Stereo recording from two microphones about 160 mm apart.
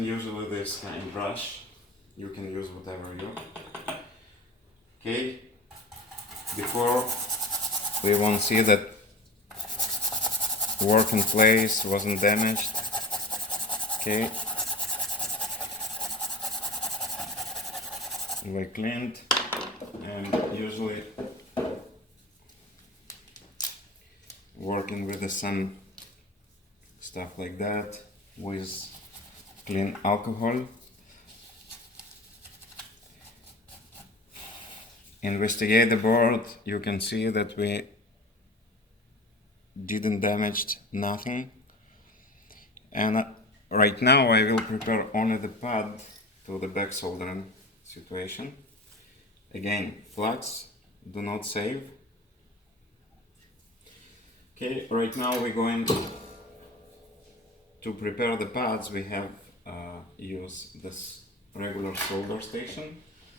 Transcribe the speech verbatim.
Usually this kind brush, you can use whatever you. Okay, before we won't see that work in place wasn't damaged. Okay, we cleaned, and usually working with the some stuff like that with clean alcohol. Investigate the board. You can see that we didn't damage nothing, and right now I will prepare only the pad to the back soldering situation. Again, flux, do not save. Okay, right now we're going to prepare the pads. We have uh, used this regular solder station.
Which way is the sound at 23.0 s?
25° left (ahead or behind).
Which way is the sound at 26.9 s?
60° left (ahead or behind).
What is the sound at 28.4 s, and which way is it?
Speech, 35° left (ahead or behind).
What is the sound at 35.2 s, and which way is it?
Speech, 55° left (ahead or behind).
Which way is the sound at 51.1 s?
35° left (ahead or behind).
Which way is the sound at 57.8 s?
65° left (ahead or behind).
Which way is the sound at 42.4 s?
60° left (ahead or behind).